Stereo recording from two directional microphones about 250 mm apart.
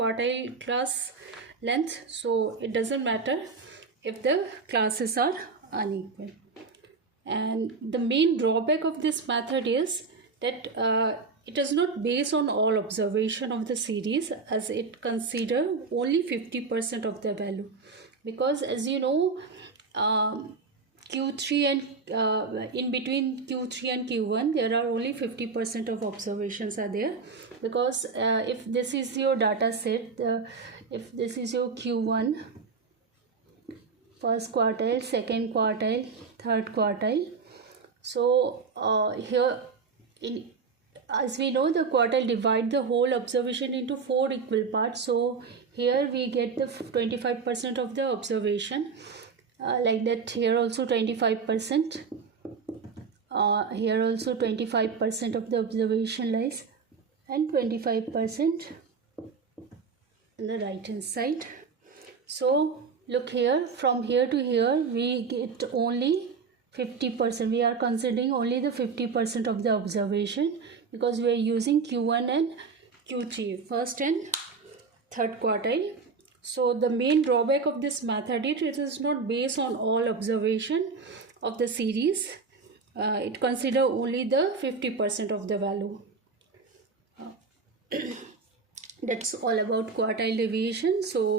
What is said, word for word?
quartile class length, so it doesn't matter if the classes are unequal. And the main drawback of this method is that uh, it is not based on all observation of the series, as it consider only fifty percent of the value, because as you know, um, Q three and uh, in between Q three and Q one there are only fifty percent of observations are there, because uh, if this is your data set, uh, if this is your Q one, first quartile, second quartile, third quartile, so uh, here in as we know, the quartile divide the whole observation into four equal parts, so here we get the twenty-five percent of the observation. Uh, like that, here also twenty-five percent, uh, here also twenty-five percent of the observation lies, and twenty-five percent on the right hand side. So look here, from here to here we get only fifty percent. We are considering only the fifty percent of the observation, because we are using Q one and Q three, first and third quartile. So the main drawback of this method is it is not based on all observation of the series. Uh, it consider only the fifty percent of the value. Uh, that's all about quartile deviation. So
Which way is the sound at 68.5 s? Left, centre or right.
Right.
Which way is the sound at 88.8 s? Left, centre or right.
Right.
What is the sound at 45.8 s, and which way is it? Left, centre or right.
A woman's voice, right.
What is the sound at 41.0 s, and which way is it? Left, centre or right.
A woman's voice, right.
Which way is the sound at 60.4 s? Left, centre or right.
Right.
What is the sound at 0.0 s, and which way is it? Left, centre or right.
A woman's voice, right.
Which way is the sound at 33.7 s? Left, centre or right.
Right.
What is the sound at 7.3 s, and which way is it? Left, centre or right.
Speech, right.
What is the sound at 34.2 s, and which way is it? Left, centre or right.
A woman's voice, right.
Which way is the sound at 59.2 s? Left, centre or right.
Centre.